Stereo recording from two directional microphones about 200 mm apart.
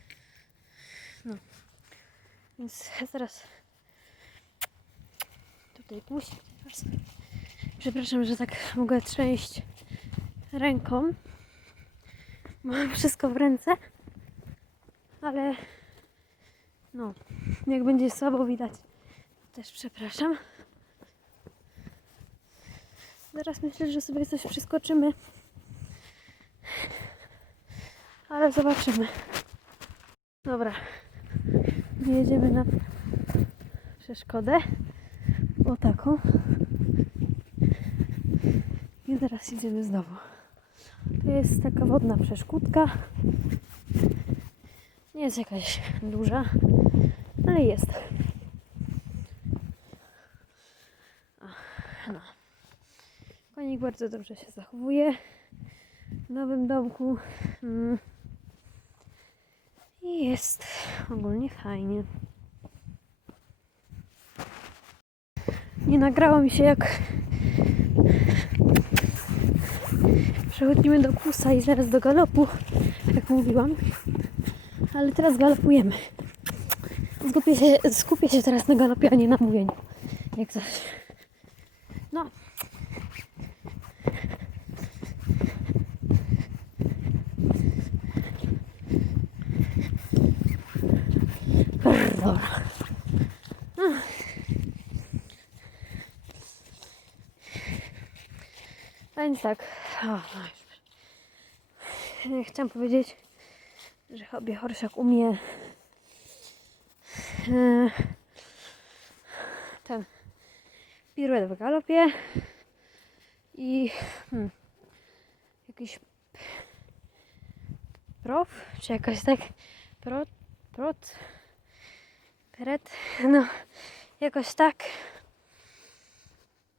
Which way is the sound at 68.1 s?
Centre (ahead or behind).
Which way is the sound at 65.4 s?
5° right (ahead or behind).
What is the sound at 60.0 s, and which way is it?
Speech, centre (ahead or behind).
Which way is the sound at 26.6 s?
10° right (ahead or behind).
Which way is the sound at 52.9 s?
5° right (ahead or behind).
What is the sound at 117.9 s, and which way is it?
Speech, centre (ahead or behind).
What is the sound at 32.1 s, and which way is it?
Speech, 15° right (ahead or behind).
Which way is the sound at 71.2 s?
10° right (ahead or behind).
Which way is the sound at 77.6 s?
15° right (ahead or behind).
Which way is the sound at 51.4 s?
Centre (ahead or behind).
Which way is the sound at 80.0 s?
15° right (ahead or behind).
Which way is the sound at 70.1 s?
Centre (ahead or behind).